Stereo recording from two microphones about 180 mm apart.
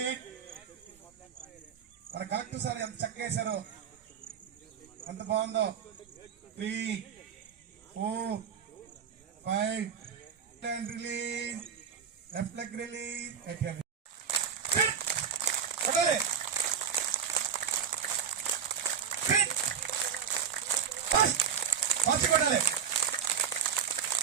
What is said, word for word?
మన collector sir ఎంత చక్కగా వేశారో, ఎంత బాగుందో. Three four five ten release, left leg release, కొట్టాలి. ఫస్ట్ కొట్టాలి.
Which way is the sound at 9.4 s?
70° right (ahead or behind).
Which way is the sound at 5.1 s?
75° right (ahead or behind).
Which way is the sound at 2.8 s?
90° right.